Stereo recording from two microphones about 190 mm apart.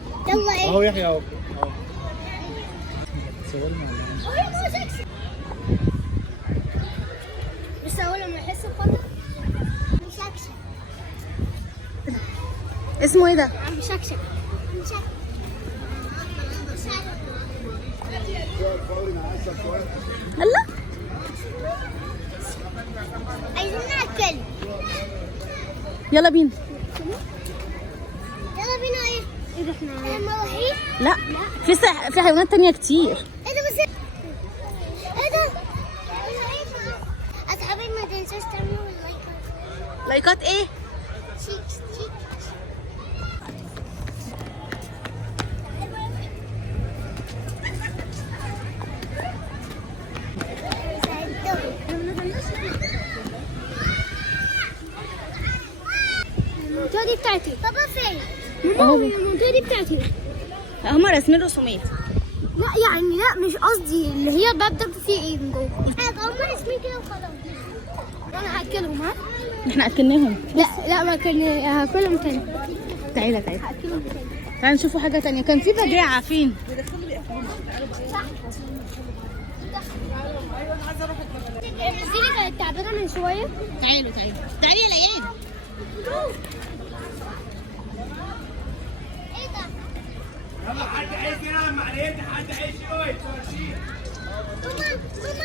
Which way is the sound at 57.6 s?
60° right (ahead or behind).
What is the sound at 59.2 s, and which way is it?
A child's voice, 55° left (ahead or behind).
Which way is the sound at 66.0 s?
5° right (ahead or behind).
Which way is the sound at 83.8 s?
30° left (ahead or behind).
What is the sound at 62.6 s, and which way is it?
Speech, 20° left (ahead or behind).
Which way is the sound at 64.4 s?
Centre (ahead or behind).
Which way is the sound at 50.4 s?
10° right (ahead or behind).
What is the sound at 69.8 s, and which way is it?
A child's voice, 25° right (ahead or behind).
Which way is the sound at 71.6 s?
20° right (ahead or behind).